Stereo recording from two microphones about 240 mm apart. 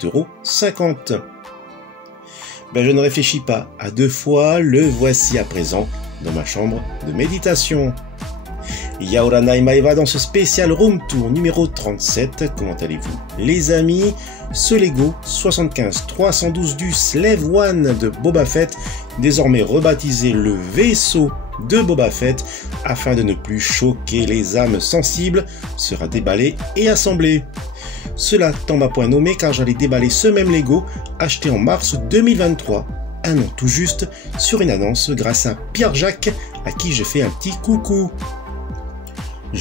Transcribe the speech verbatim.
euros cinquante. Ben, je ne réfléchis pas à deux fois, le voici à présent dans ma chambre de méditation. Yaura Naimaeva dans ce spécial Room Tour numéro trente-sept. Comment allez-vous les amis? Ce Lego soixante-quinze trois cent douze du Slave One de Boba Fett, désormais rebaptisé le vaisseau de Boba Fett, afin de ne plus choquer les âmes sensibles, sera déballé et assemblé. Cela tombe à point nommé car j'allais déballer ce même Lego acheté en mars deux mille vingt-trois, un an tout juste, sur une annonce grâce à Pierre Jacques à qui je fais un petit coucou.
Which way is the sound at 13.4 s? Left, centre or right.
Right.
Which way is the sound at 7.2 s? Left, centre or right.
Right.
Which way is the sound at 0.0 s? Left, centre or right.
Right.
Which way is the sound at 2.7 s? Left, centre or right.
Right.